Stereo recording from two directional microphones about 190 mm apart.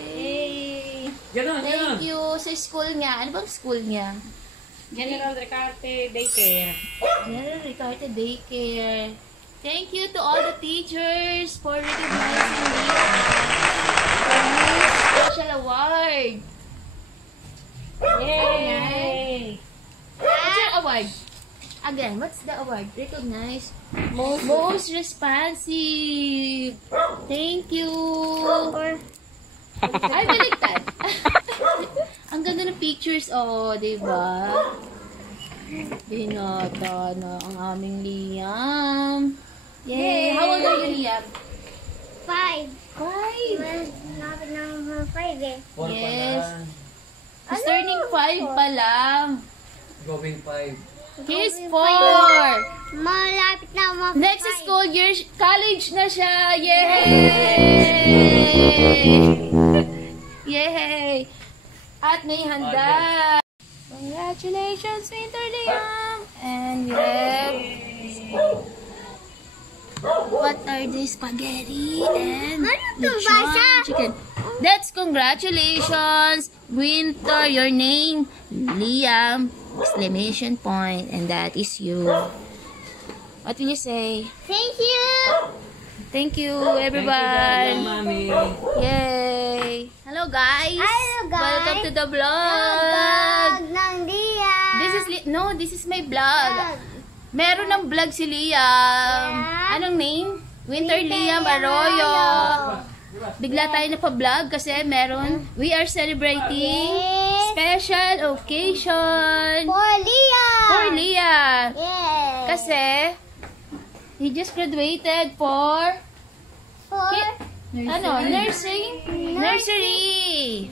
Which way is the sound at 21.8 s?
25° right (ahead or behind).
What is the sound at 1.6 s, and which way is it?
A woman's voice, 20° right (ahead or behind).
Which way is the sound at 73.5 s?
25° right (ahead or behind).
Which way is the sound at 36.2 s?
25° right (ahead or behind).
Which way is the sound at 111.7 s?
10° left (ahead or behind).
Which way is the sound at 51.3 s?
25° right (ahead or behind).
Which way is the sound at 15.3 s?
30° right (ahead or behind).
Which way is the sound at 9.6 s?
30° right (ahead or behind).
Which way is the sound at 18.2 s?
25° right (ahead or behind).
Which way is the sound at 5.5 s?
55° left (ahead or behind).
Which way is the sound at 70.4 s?
5° right (ahead or behind).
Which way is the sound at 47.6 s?
20° right (ahead or behind).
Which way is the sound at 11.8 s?
Centre (ahead or behind).